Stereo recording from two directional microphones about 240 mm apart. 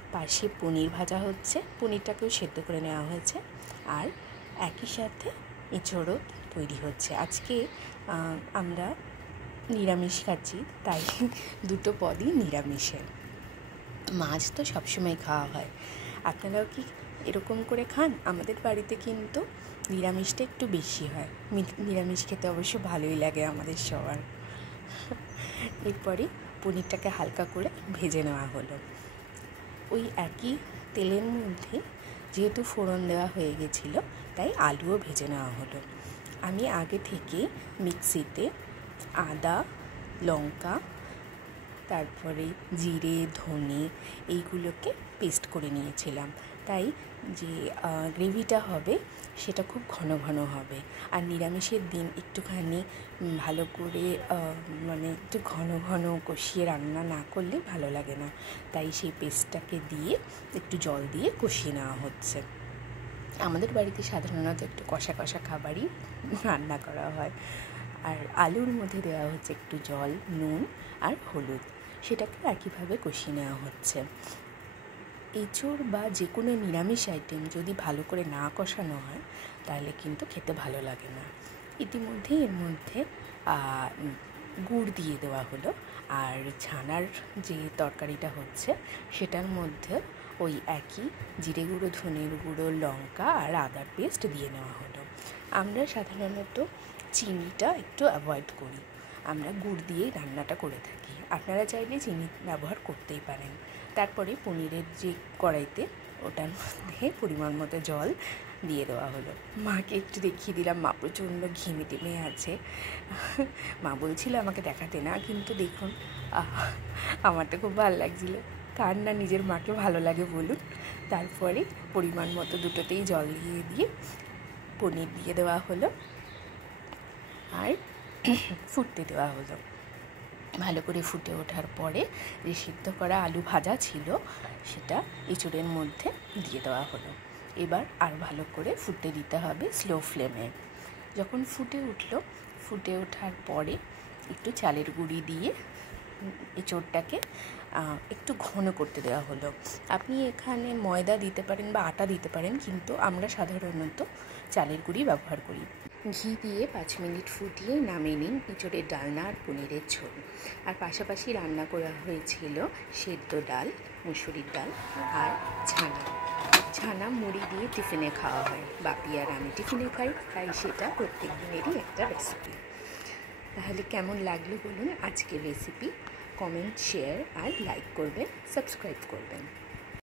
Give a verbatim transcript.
পাশে পনির ভাজা হচ্ছে, পনিরটাকেও সেদ্ধ করে নেওয়া হয়েছে, আর একই সাথে এঁচোড়ও তৈরি হচ্ছে। আজকে আমরা নিরামিষ খাচ্ছি, তাই দুটো পদই নিরামিষের। মাছ তো সবসময় খাওয়া হয়, আপনারাও কি এরকম করে খান? আমাদের বাড়িতে কিন্তু নিরামিষটা একটু বেশি হয়, নিরামিষ খেতে অবশ্য ভালোই লাগে আমাদের সবার। এরপরে পনিরটাকে হালকা করে ভেজে নেওয়া হলো। ওই একই তেলের মধ্যে যেহেতু ফোড়ন দেওয়া হয়ে গেছিলো, তাই আলুও ভেজে নেওয়া হলো। আমি আগে থেকে মিক্সিতে আদা, লঙ্কা, তারপরে জিরে, ধনে এইগুলোকে পেস্ট করে নিয়েছিলাম, তাই যে গ্রেভিটা হবে সেটা খুব ঘন ঘন হবে। আর নিরামিষের দিন একটুখানি ভালো করে মানে একটু ঘন ঘন কষিয়ে রান্না না করলে ভালো লাগে না, তাই সেই পেস্টটাকে দিয়ে একটু জল দিয়ে কষিয়ে নেওয়া হচ্ছে। আমাদের বাড়িতে সাধারণত একটু কষা কষা খাবারই রান্না করা হয়। আর আলুর মধ্যে দেওয়া হচ্ছে একটু জল, নুন আর হলুদ, সেটাকে একইভাবে কষিয়ে নেওয়া হচ্ছে। এঁচোড় বা যে কোনো নিরামিষ আইটেম যদি ভালো করে না কষানো হয় তাহলে কিন্তু খেতে ভালো লাগে না। ইতিমধ্যে এর মধ্যে গুড় দিয়ে দেওয়া হলো, আর ছানার যে তরকারিটা হচ্ছে সেটার মধ্যে ওই একই জিরে গুঁড়ো, ধনের গুঁড়ো, লঙ্কা আর আদার পেস্ট দিয়ে নেওয়া হলো। আমরা সাধারণত চিনিটা একটু অ্যাভয়েড করি, আমরা গুড় দিয়েই রান্নাটা করে থাকি। আপনারা চাইলে চিনি ব্যবহার করতেই পারেন। তারপরে পনিরের যে কড়াইতে ওটার মধ্যে পরিমাণ মতো জল দিয়ে দেওয়া হলো। মাকে একটু দেখিয়ে দিলাম, মা প্রচণ্ড ঘেমে টেমে আছে। মা বলছিল আমাকে দেখাতে না, কিন্তু দেখুন আমার তো খুব ভালো লাগছিলো। কার না নিজের মাকে ভালো লাগে বলুন। তারপরে পরিমাণ মতো দুটোতেই জল দিয়ে দিয়ে পনির দিয়ে দেওয়া হলো আর ফুটতে দেওয়া হলো। ভালো করে ফুটে ওঠার পরে যে সিদ্ধ করা আলু ভাজা ছিল সেটা এঁচোড়ের মধ্যে দিয়ে দেওয়া হলো। এবার আর ভালো করে ফুটতে দিতে হবে স্লো ফ্লেমে। যখন ফুটে উঠলো, ফুটে ওঠার পরে একটু চালের গুঁড়ি দিয়ে এঁচোড়টাকে একটু ঘন করতে দেওয়া হলো। আপনি এখানে ময়দা দিতে পারেন বা আটা দিতে পারেন, কিন্তু আমরা সাধারণত চালের গুঁড়ি ব্যবহার করি। ঘি দিয়ে পাঁচ মিনিট ফুটিয়ে নামিয়ে নিন এঁচোড়ের ডালনা আর পনিরের ঝোল। আর পাশাপাশি রান্না করা হয়েছিল সেদ্ধ ডাল, মুসুরির ডাল আর ছানা। ছানা মুড়ি দিয়ে টিফিনে খাওয়া হয়, বাপি আর আমি টিফিনে খাই, তাই সেটা প্রত্যেক দিনেরই একটা রেসিপি। তাহলে কেমন লাগলো বলুন আজকের রেসিপি? কমেন্ট, শেয়ার আর লাইক করবেন, সাবস্ক্রাইব করবেন।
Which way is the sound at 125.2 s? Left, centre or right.
Centre.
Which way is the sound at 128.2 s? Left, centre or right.
Centre.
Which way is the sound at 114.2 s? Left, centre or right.
Centre.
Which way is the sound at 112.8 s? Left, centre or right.
Centre.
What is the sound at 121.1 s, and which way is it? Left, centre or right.
Speech, centre.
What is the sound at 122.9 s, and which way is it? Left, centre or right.
Speech, centre.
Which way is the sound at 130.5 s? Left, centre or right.
Centre.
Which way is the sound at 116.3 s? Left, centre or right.
Centre.